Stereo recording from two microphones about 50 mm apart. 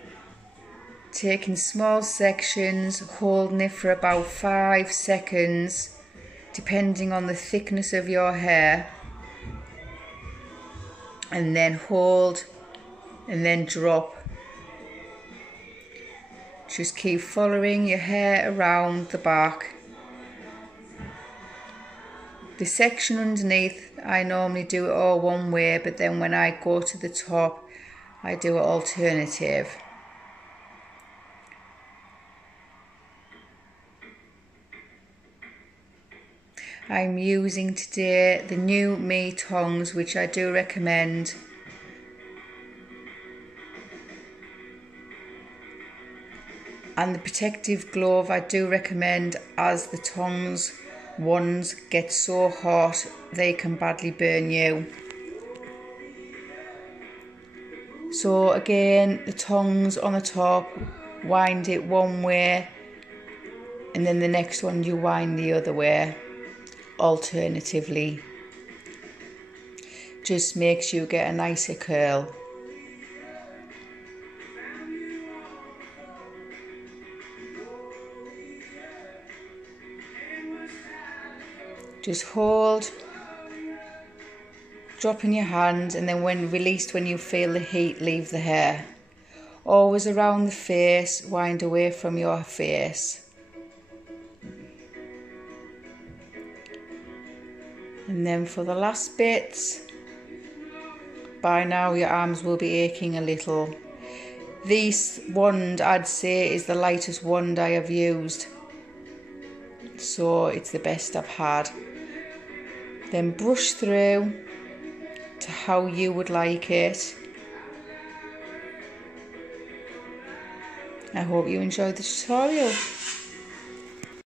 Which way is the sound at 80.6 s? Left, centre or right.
Left.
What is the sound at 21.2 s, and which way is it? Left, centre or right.
Music, centre.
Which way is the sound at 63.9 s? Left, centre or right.
Centre.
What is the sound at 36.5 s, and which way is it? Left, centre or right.
Speech, centre.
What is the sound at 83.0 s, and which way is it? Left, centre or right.
Music, centre.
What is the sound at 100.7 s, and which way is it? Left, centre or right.
Music, left.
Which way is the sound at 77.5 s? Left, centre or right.
Left.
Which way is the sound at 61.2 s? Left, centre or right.
Centre.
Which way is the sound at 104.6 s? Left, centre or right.
Centre.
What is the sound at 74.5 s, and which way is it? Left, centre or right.
Music, centre.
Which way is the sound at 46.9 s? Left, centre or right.
Centre.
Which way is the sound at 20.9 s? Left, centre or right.
Left.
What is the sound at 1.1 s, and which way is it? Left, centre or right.
Speech, centre.